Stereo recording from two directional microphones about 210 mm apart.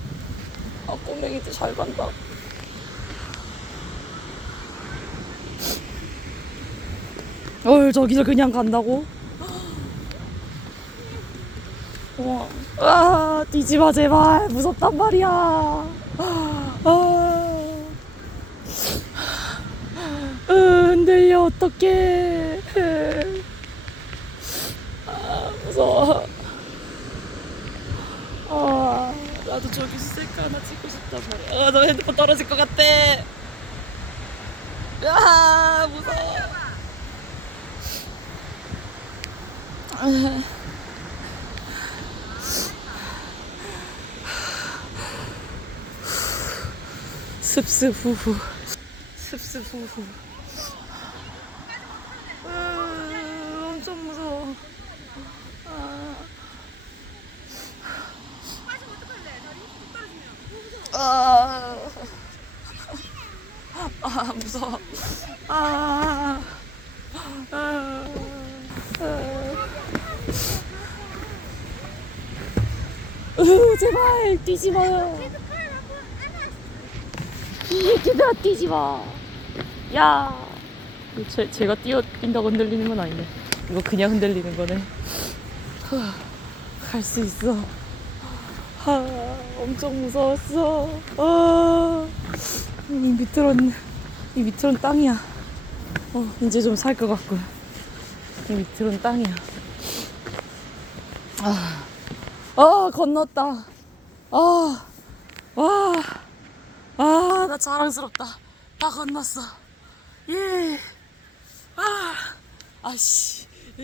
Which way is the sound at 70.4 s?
5° left (ahead or behind).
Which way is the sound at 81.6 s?
Centre (ahead or behind).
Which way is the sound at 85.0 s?
5° right (ahead or behind).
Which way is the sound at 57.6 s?
15° right (ahead or behind).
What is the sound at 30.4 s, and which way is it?
Speech, 55° right (ahead or behind).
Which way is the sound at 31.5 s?
35° right (ahead or behind).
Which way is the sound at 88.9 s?
Centre (ahead or behind).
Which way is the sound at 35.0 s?
25° right (ahead or behind).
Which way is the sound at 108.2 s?
20° left (ahead or behind).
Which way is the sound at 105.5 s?
Centre (ahead or behind).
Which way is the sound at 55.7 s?
15° right (ahead or behind).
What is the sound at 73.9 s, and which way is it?
Speech, 30° left (ahead or behind).